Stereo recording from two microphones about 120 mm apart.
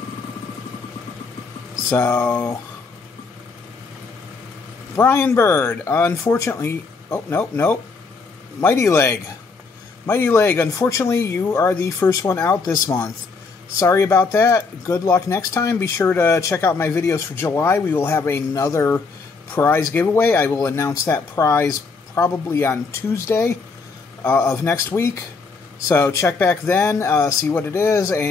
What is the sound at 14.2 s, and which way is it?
Speech, 20° left (ahead or behind).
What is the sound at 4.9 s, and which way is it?
A man's voice, 20° left (ahead or behind).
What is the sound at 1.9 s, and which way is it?
A man's voice, 15° left (ahead or behind).